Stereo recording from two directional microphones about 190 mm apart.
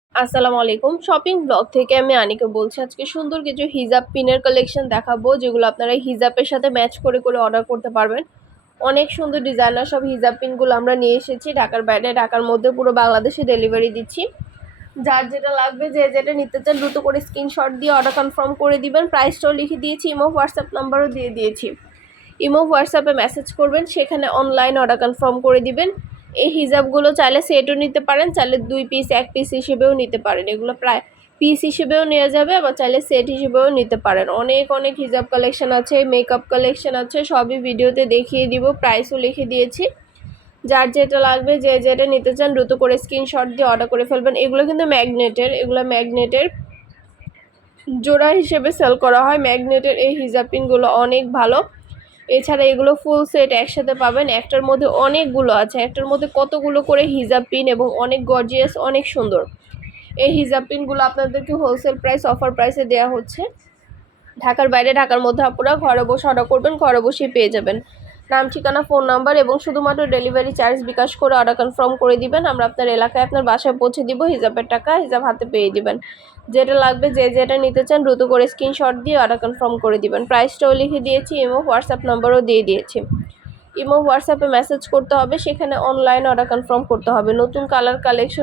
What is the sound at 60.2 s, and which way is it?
A woman's voice, 10° right (ahead or behind).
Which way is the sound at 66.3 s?
5° right (ahead or behind).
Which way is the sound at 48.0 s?
15° right (ahead or behind).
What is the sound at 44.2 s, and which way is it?
A woman's voice, 10° right (ahead or behind).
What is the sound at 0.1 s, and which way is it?
A woman's voice, 10° right (ahead or behind).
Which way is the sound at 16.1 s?
20° right (ahead or behind).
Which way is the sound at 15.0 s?
35° right (ahead or behind).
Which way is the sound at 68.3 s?
15° right (ahead or behind).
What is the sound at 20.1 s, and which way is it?
A woman's voice, 15° right (ahead or behind).